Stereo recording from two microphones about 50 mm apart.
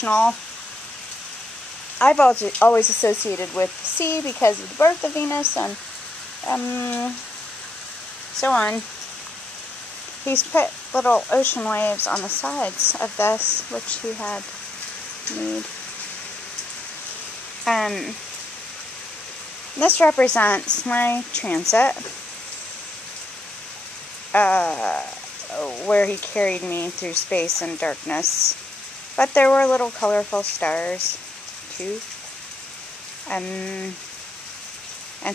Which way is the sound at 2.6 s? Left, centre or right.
Left.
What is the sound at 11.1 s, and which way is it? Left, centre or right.
Speech, left.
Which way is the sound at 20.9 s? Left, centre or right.
Left.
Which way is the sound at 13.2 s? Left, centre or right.
Left.